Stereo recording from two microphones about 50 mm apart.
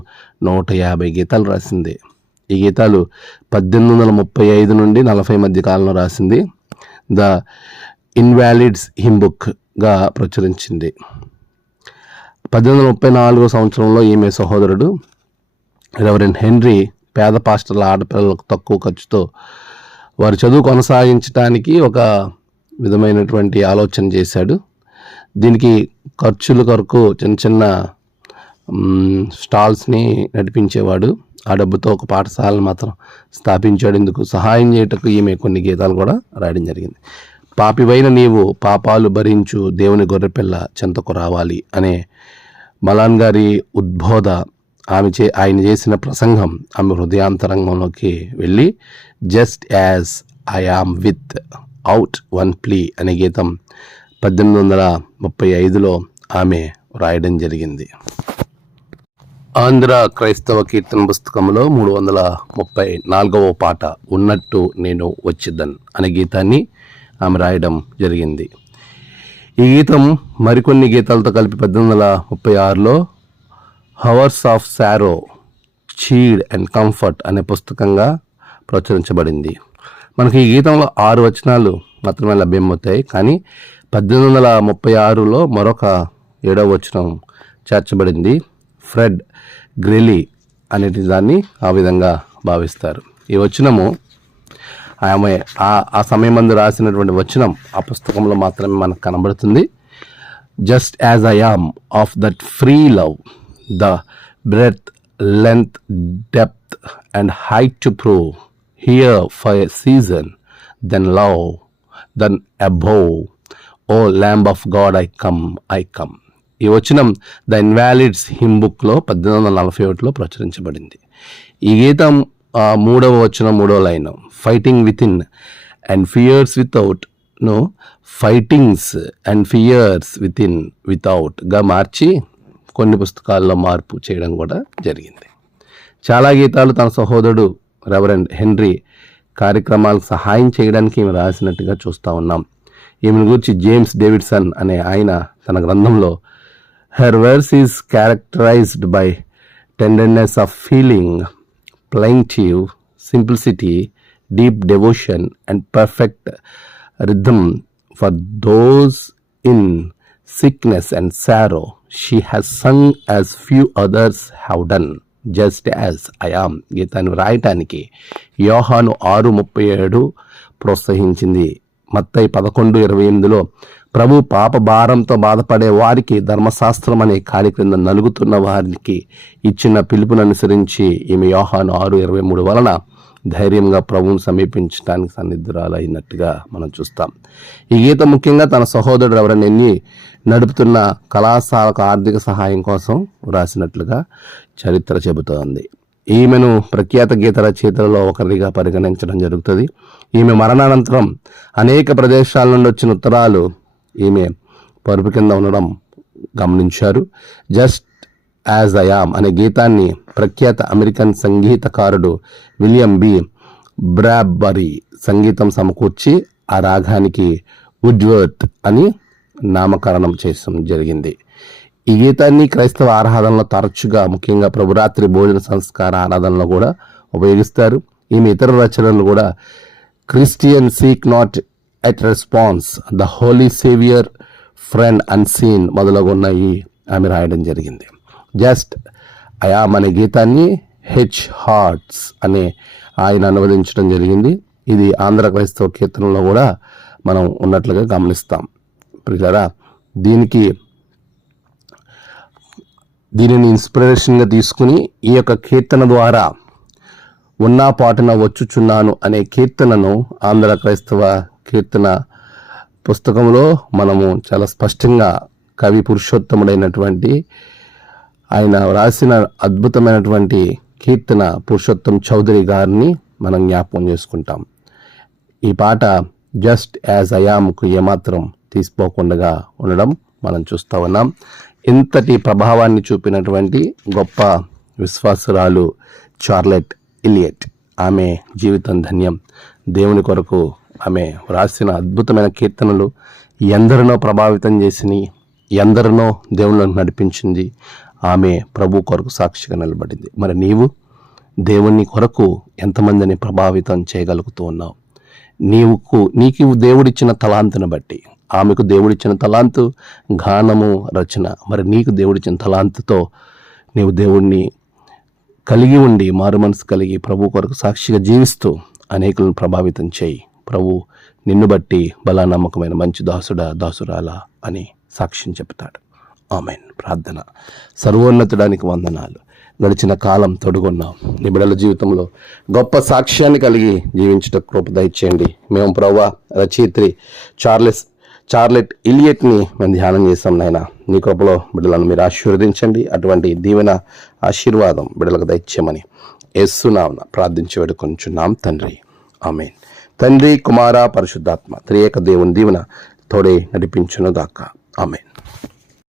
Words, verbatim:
నూట యాభై గీతాలు రాసింది. ఈ గీతాలు పద్దెనిమిది వందల ముప్పై ఐదు నుండి నలభై మధ్య కాలంలో రాసింది. ద ఇన్వాలిడ్స్ హిమ్ బుక్గా ప్రచురించింది. పద్దెనిమిది వందల ముప్పై నాలుగో సంవత్సరంలో ఈమె సహోదరుడు రెవరెండ్ హెన్రీ పేద పాస్టర్ల ఆడపిల్లలకు తక్కువ ఖర్చుతో వారి చదువు కొనసాగించడానికి ఒక విధమైనటువంటి ఆలోచన చేశాడు. దీనికి ఖర్చుల కొరకు చిన్న చిన్న స్టాల్స్ని నడిపించేవాడు. ఆ డబ్బుతో ఒక పాఠశాలను మాత్రం స్థాపించాడు. ఇందుకు సహాయం చేయటకు ఈమె కొన్ని గీతాలు కూడా రాయడం జరిగింది. పాపివైన నీవు పాపాలు భరించు దేవుని గొర్రెపిల్ల చెంతకు రావాలి అనే మలాన్ గారి ఉద్బోధ, ఆమె చే ఆయన చేసిన ప్రసంగం ఆమె హృదయాంతరంగంలోకి వెళ్ళి just as I am with out one plea అనే గీతం పద్దెనిమిది వందల ముప్పై ఐదులో ఆమె రాయడం జరిగింది. ఆంధ్ర క్రైస్తవ కీర్తన పుస్తకంలో మూడు వందల ముప్పై నాలుగవ పాట ఉన్నట్టు నేను వచ్చిద్దన్ అనే గీతాన్ని ఆమె రాయడం జరిగింది. ఈ గీతం మరికొన్ని గీతాలతో కలిపి పద్దెనిమిది వందల ముప్పై ఆరులో hours of sorrow చీడ్ and comfort అనే పుస్తకంగా ప్రచురించబడింది. మనకి ఈ గీతంలో ఆరు వచనాలు మాత్రమే లభ్యమవుతాయి, కానీ పద్దెనిమిది వందల ముప్పై ఆరులో మరొక ఏడవ వచనం చేర్చబడింది. ఫ్రెడ్ గ్రెలీ అనే దాన్ని ఆ విధంగా భావిస్తారు. ఈ వచనము ఆమె ఆ సమయం మందు రాసినటువంటి వచనం ఆ పుస్తకంలో మాత్రమే మనకు కనబడుతుంది. Just as I am of that free love the breath length depth and height to prove here for a season then love then above oh lamb of God I come I come. ఈ వచనం the ఇన్వాలిడ్స్ him బుక్లో పద్దెనిమిది వందల నలభై ఒకటిలో ప్రచురించబడింది. ఈ గీతం మూడవ వచనం మూడవ line fighting with in and fears without ను fightings and fears with in వితౌట్గా మార్చి కొన్ని పుస్తకాల్లో మార్పు చేయడం కూడా జరిగింది. చాలా గీతాలు తన సహోదరుడు రెవరెండ్ హెన్రీ కార్యక్రమాలకు సహాయం చేయడానికి ఈమె రాసినట్టుగా చూస్తూ ఉన్నాం. ఈమెను గురించి జేమ్స్ డేవిడ్సన్ అనే ఆయన తన గ్రంథంలో her verse is characterised by tenderness of feeling, ప్లెయింటివ్ simplicity, deep devotion and perfect rhythm for those in sickness and sorrow. She has sung as few others have done. Just as I am గీతాన్ని రాయటానికి యోహాను ఆరు ముప్పై ఏడు ప్రోత్సహించింది. మత్తయి పదకొండు ఇరవై ఎనిమిదిలో ప్రభు పాప భారంతో బాధపడే వారికి ధర్మశాస్త్రం అనే కాడి క్రింద నలుగుతున్న వారికి ఇచ్చిన పిలుపును అనుసరించి ఈమె యోహాను ఆరు ఇరవై మూడు వలన ధైర్యంగా ప్రభువును సమీపించడానికి సన్నిధురాలైనట్టుగా మనం చూస్తాం. ఈ గీతం ముఖ్యంగా తన సహోదరుడు ఎవరైనా ఎన్ని నడుపుతున్న కళాశాలకు ఆర్థిక సహాయం కోసం రాసినట్లుగా చరిత్ర చెబుతోంది. ఈమెను ప్రఖ్యాత గీత రచయితలలో ఒకరిగా పరిగణించడం జరుగుతుంది. ఈమె మరణానంతరం అనేక ప్రదేశాల నుండి వచ్చిన ఉత్తరాలు ఈమె పరుపు కింద ఉండడం గమనించారు. జస్ట్ యాజ్ ఐ యామ్ అనే గీతాన్ని ప్రఖ్యాత అమెరికన్ సంగీతకారుడు విలియం బి బ్రాడ్బరీ సంగీతం సమకూర్చి ఆ రాగానికి వుడ్వర్త్ అని నామకరణం చేయడం జరిగింది. ఈ గీతాన్ని క్రైస్తవ ఆరాధనలో తరచుగా, ముఖ్యంగా ప్రభురాత్రి భోజన సంస్కార ఆరాధనలో కూడా ఉపయోగిస్తారు. ఈమె ఇతర రచనలు కూడా Christian seek not at response, the Holi saviour, friend unseen మొదలగు ఉన్నాయి ఆమె రాయడం జరిగింది. జస్ట్ ఐ యామ్ అనే గీతాన్ని హెచ్ హార్ట్స్ అనే ఆయన అనువదించడం జరిగింది. ఇది ఆంధ్ర క్రైస్తవ కీర్తనలో కూడా మనం ఉన్నట్లుగా గమనిస్తాం. ప్రియులారా, దీనికి దీనిని ఇన్స్పిరేషన్గా తీసుకుని ఈ యొక్క కీర్తన ద్వారా ఉన్నా పాటున వచ్చుచున్నాను అనే కీర్తనను ఆంధ్ర క్రైస్తవ కీర్తన పుస్తకంలో మనము చాలా స్పష్టంగా కవి పురుషోత్తముడైనటువంటి ఆయన రాసిన అద్భుతమైనటువంటి కీర్తన పురుషోత్తం చౌదరి గారిని మనం జ్ఞాపకం చేసుకుంటాం. ఈ పాట జస్ట్ యాజ్ ఐ యామ్కు ఏమాత్రం తీసిపోకుండా ఉండడం మనం చూస్తూ ఉన్నాం. ఇంతటి ప్రభావాన్ని చూపినటువంటి గొప్ప విశ్వాసురాలు చార్లెట్ ఇలియట్, ఆమె జీవితం ధన్యం. దేవుని కొరకు ఆమె రాసిన అద్భుతమైన కీర్తనలు ఎందరినో ప్రభావితం చేసినాయి, ఎందరినో దేవుళ్ళను నడిపించింది. ఆమె ప్రభు కొరకు సాక్షిగా నిలబడింది. మరి నీవు దేవుని కొరకు ఎంతమందిని ప్రభావితం చేయగలుగుతూ ఉన్నావు? నీవుకు నీకు దేవుడిచ్చిన తలాంతును బట్టి, ఆమెకు దేవుడిచ్చిన తలాంతు గానము, రచన. మరి నీకు దేవుడిచ్చిన తలాంతుతో నీవు దేవుణ్ణి కలిగి ఉండి, మారు మనసు కలిగి ప్రభు కొరకు సాక్షిగా జీవిస్తూ అనేకులను ప్రభావితం చేయి. ప్రభు నిన్ను బట్టి బలా నమ్మకమైన మంచి దాసుడా దాసురాలా అని సాక్ష్యం చెప్తాడు. ఆమెన్. ప్రార్థన. సర్వోన్నతుడానికి వందనాలు. గడిచిన కాలం తొడుగున్నాం. నీ బిడ్డల జీవితంలో గొప్ప సాక్ష్యాన్ని కలిగి జీవించట కృప దయచేయండి. మేము ప్రభువా రచయిత్రి చార్లెస్ చార్లెట్ ఇలియట్ని మేము ధ్యానం చేస్తాం నాయన. నీ కృపలో బిడ్డలను మీరు ఆశీర్వదించండి. అటువంటి దీవెన ఆశీర్వాదం బిడ్డలకు దయచేయమని యేసునామమున ప్రార్థించి వేడుకొంచున్నాం తండ్రి. ఆమేన్. తండ్రి, కుమార, పరిశుద్ధాత్మ త్రియేక దేవుని దీవెన తోడే నడిపించును దాకా. ఆమేన్.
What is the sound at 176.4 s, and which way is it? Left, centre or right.
Speech, right.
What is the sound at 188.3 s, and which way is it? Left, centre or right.
Speech, right.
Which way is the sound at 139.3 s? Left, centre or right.
Right.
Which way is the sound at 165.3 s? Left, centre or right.
Right.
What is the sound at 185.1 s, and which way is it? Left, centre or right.
A man's voice, right.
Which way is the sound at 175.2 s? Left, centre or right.
Right.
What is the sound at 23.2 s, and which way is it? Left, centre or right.
Speech, left.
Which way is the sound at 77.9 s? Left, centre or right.
Right.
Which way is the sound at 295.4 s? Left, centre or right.
Centre.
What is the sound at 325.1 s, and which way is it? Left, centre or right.
Speech, right.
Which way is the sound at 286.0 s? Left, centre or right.
Right.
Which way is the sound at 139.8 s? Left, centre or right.
Right.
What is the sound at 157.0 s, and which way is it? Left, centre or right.
Speech, right.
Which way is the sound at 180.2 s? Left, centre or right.
Right.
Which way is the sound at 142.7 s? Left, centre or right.
Right.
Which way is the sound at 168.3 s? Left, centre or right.
Right.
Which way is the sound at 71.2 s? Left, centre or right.
Right.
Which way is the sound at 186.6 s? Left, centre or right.
Right.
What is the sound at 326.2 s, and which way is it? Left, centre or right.
Speech, right.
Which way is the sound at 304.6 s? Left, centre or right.
Right.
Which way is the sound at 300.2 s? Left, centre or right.
Right.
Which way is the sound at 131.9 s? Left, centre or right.
Centre.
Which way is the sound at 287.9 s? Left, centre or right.
Right.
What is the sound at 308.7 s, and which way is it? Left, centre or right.
Speech, centre.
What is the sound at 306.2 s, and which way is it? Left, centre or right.
Speech, centre.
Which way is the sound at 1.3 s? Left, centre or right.
Left.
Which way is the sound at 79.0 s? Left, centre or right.
Right.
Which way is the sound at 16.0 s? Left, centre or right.
Centre.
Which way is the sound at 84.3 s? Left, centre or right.
Right.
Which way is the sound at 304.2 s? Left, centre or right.
Centre.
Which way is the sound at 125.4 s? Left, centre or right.
Right.